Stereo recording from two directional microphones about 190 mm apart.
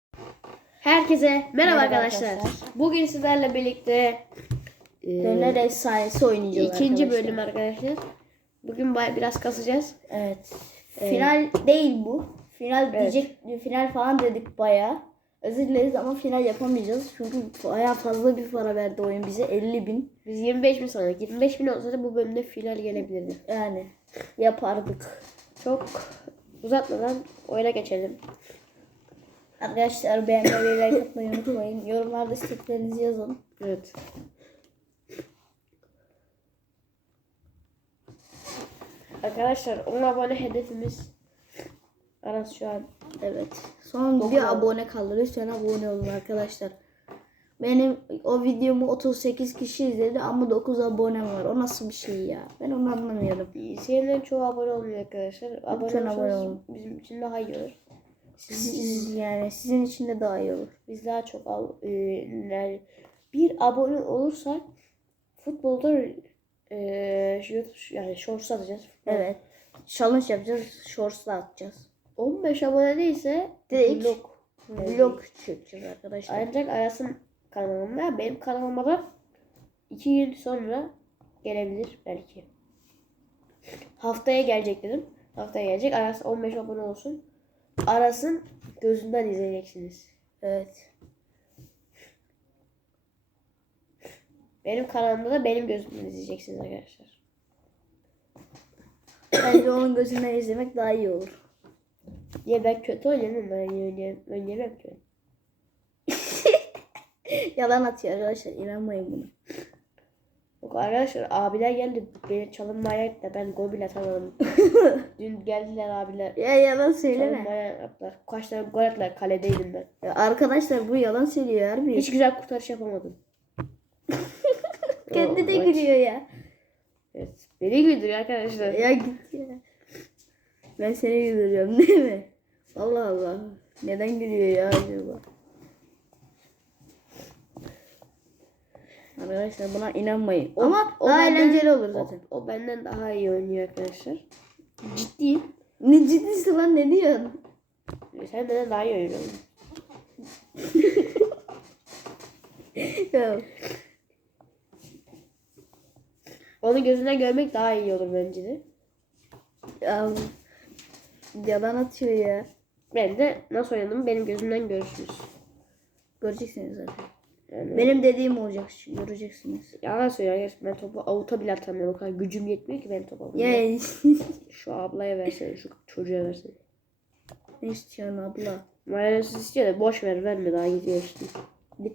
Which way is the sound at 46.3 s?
15° right (ahead or behind).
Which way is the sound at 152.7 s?
10° right (ahead or behind).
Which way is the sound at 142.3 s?
5° left (ahead or behind).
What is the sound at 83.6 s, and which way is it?
A woman's voice, 10° left (ahead or behind).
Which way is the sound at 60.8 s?
5° left (ahead or behind).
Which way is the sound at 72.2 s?
10° left (ahead or behind).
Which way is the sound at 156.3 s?
10° left (ahead or behind).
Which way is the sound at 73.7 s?
15° right (ahead or behind).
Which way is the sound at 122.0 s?
5° left (ahead or behind).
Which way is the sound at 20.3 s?
10° left (ahead or behind).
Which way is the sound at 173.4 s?
10° right (ahead or behind).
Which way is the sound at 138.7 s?
Centre (ahead or behind).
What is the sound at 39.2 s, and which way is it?
A woman's voice, 10° left (ahead or behind).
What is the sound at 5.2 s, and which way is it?
A woman's voice, 15° right (ahead or behind).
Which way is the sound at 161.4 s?
15° right (ahead or behind).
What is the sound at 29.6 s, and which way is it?
A woman's voice, 10° right (ahead or behind).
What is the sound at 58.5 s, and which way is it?
Speech, 10° right (ahead or behind).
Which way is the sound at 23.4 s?
10° right (ahead or behind).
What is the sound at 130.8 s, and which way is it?
A woman's voice, 10° right (ahead or behind).